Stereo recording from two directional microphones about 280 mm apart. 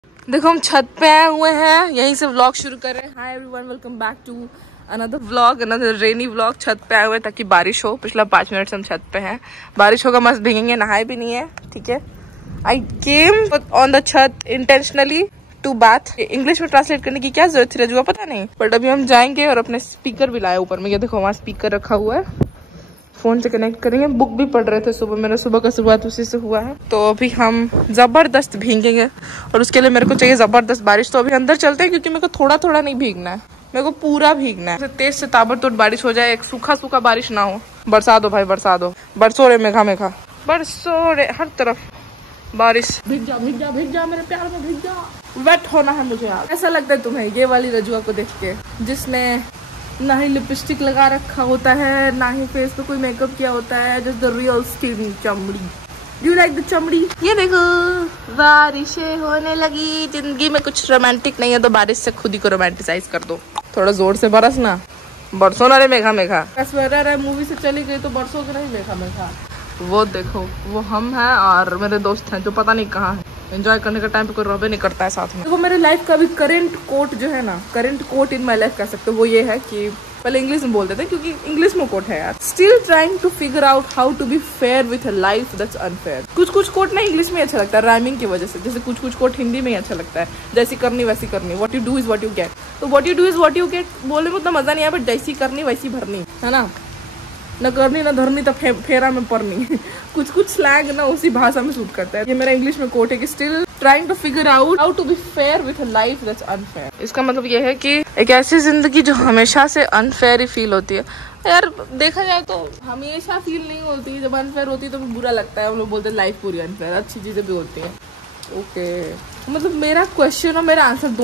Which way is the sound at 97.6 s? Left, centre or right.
Centre.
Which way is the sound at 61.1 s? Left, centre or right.
Centre.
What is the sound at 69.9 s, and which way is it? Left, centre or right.
Speech, centre.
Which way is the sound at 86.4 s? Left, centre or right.
Centre.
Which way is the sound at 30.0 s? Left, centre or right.
Centre.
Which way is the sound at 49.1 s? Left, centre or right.
Centre.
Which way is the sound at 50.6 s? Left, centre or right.
Centre.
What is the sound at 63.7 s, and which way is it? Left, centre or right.
Speech, centre.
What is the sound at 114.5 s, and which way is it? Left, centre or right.
Speech, centre.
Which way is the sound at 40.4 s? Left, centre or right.
Centre.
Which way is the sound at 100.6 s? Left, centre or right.
Right.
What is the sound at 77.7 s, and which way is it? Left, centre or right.
Speech, centre.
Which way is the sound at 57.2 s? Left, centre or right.
Centre.